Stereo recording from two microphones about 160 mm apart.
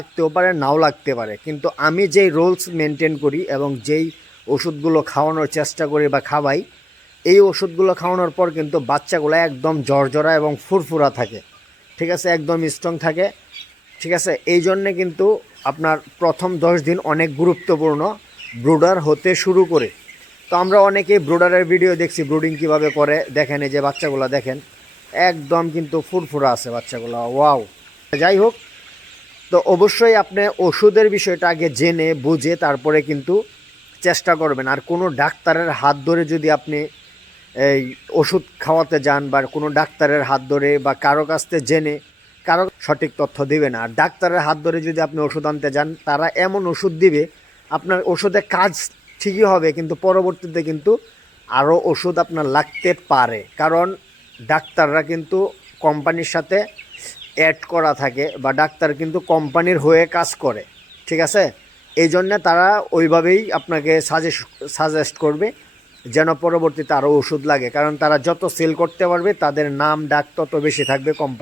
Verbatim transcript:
লাগতেও পারে, নাও লাগতে পারে, কিন্তু আমি যেই রুলস মেনটেন করি এবং যেই ওষুধগুলো খাওয়ানোর চেষ্টা করি বা খাওয়াই, এই ওষুধগুলো খাওয়ানোর পর কিন্তু বাচ্চাগুলো একদম ঝরঝরা এবং ফুরফুরা থাকে, ঠিক আছে, একদম স্ট্রং থাকে, ঠিক আছে। এই জন্যে কিন্তু আপনার প্রথম দশ দিন অনেক গুরুত্বপূর্ণ ব্রুডার হতে শুরু করে। তো আমরা অনেকেই ব্রুডারের ভিডিও দেখছি, ব্রুডিং কীভাবে করে দেখেন, এই যে বাচ্চাগুলো দেখেন একদম কিন্তু ফুরফুরা আছে বাচ্চাগুলো, ওয়াও। যাই হোক, তো অবশ্যই আপনি ওষুধের বিষয়টা আগে জেনে বুঝে তারপরে কিন্তু চেষ্টা করবেন। আর কোনো ডাক্তারের হাত ধরে যদি আপনি এই ওষুধ খাওয়াতে যান বা কোনো ডাক্তারের হাত ধরে বা কারো কাছ থেকে জেনে কারো সঠিক তথ্য দেবে না। আর ডাক্তারের হাত ধরে যদি আপনি ওষুধ আনতে যান, তারা এমন ওষুধ দিবে, আপনার ওষুধে কাজ ঠিকই হবে কিন্তু পরবর্তীতে কিন্তু আরও ওষুধ আপনার লাগতে পারে, কারণ ডাক্তাররা কিন্তু কোম্পানির সাথে অ্যাড করা থাকে বা ডাক্তার কিন্তু কোম্পানির হয়ে কাজ করে, ঠিক আছে। এই জন্যে তারা ওইভাবেই আপনাকে সাজেস্ট সাজেস্ট করবে যেন পরবর্তীতে আরও ওষুধ লাগে, কারণ তারা যত সেল করতে পারবে তাদের নাম ডাক তত বেশি থাকবে কোম্পানি।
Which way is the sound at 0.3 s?
10° left (ahead or behind).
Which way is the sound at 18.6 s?
15° left (ahead or behind).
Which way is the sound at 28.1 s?
20° left (ahead or behind).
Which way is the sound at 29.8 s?
20° left (ahead or behind).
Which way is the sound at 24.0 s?
10° left (ahead or behind).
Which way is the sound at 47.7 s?
15° left (ahead or behind).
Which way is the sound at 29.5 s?
Centre (ahead or behind).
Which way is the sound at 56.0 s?
15° left (ahead or behind).